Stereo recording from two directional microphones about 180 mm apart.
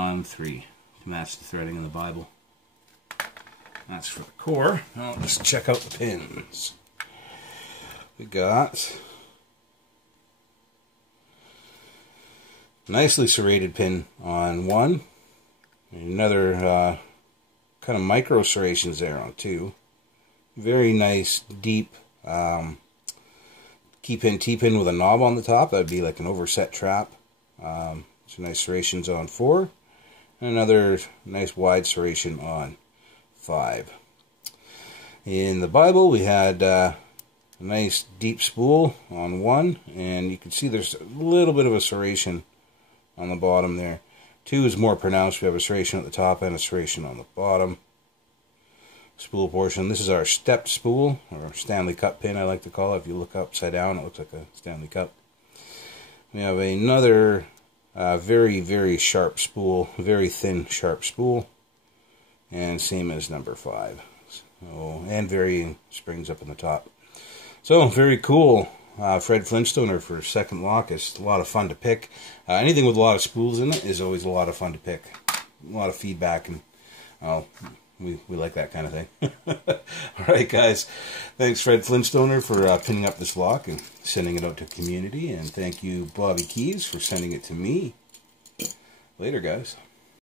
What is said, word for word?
on three to match the threading in the Bible. That's for the core. Now let's check out the pins. We got a nicely serrated pin on one. Another uh, kind of micro serrations there on two. Very nice, deep um, key pin, T-pin with a knob on the top. That would be like an overset trap. Um, some nice serrations on four. And another nice wide serration on five. In the Bible, we had uh, a nice deep spool on one. And you can see there's a little bit of a serration on the bottom there. Two is more pronounced. We have a serration at the top and a serration on the bottom. Spool portion. This is our stepped spool, or Stanley Cup pin, I like to call it. If you look upside down, it looks like a Stanley Cup. We have another uh, very, very sharp spool, very thin, sharp spool, and same as number five. So, and varying springs up in the top. So, very cool. Uh, Fred Flintstoner for second lock. It's a lot of fun to pick. Uh, anything with a lot of spools in it is always a lot of fun to pick. A lot of feedback, and well, we, we like that kind of thing. Alright guys, thanks Fred Flintstoner for uh, pinning up this lock and sending it out to the community, and thank you Bobby Keys for sending it to me. Later guys.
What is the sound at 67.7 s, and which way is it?
Speech, 40° left (ahead or behind).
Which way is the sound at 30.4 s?
45° left (ahead or behind).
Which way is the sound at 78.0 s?
45° left (ahead or behind).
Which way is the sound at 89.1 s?
45° left (ahead or behind).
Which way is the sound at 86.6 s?
45° left (ahead or behind).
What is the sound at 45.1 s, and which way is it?
Speech, 45° left (ahead or behind).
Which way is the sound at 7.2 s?
40° left (ahead or behind).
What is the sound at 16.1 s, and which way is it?
Speech, 45° left (ahead or behind).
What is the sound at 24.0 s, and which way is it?
Speech, 50° left (ahead or behind).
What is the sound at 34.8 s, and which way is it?
Speech, 45° left (ahead or behind).